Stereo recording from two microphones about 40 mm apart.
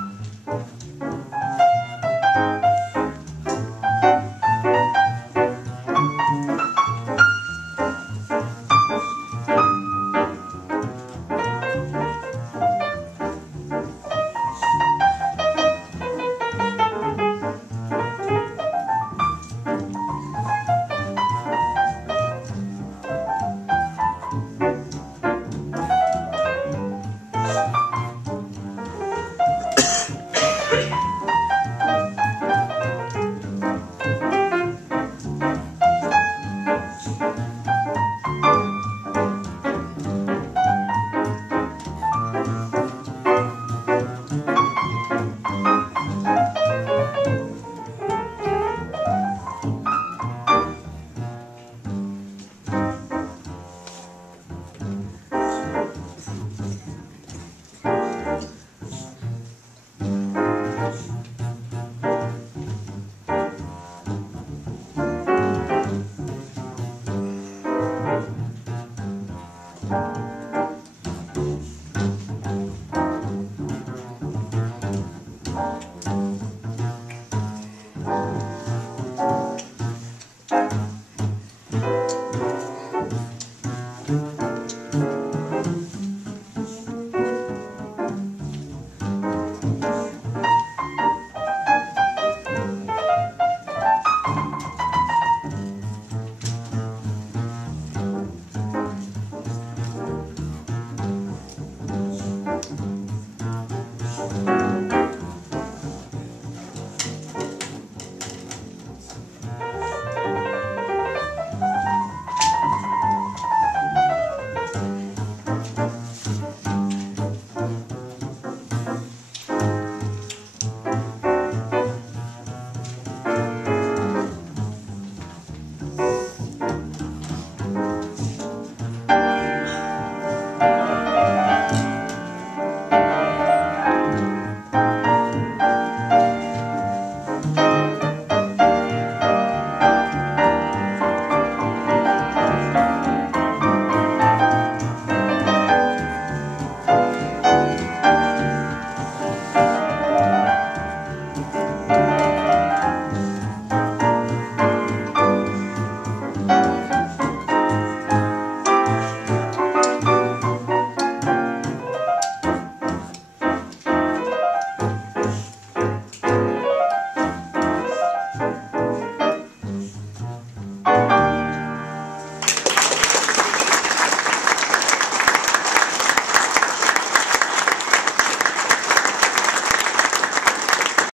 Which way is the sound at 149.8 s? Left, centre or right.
Centre.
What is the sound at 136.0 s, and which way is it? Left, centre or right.
Music, centre.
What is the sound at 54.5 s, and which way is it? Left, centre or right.
Music, centre.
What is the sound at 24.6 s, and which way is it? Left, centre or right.
Music, right.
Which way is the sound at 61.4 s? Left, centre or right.
Centre.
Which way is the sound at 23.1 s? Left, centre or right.
Centre.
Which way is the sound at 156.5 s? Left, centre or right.
Centre.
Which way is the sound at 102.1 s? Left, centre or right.
Centre.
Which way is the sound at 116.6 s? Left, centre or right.
Centre.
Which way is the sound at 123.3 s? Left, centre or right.
Centre.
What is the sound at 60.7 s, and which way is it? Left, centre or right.
Music, right.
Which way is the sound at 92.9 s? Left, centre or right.
Right.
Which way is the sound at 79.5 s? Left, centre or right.
Centre.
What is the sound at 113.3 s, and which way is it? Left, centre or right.
Music, centre.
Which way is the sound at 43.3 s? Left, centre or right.
Centre.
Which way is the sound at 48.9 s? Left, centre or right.
Centre.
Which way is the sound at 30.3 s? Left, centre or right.
Left.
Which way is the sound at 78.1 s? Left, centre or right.
Centre.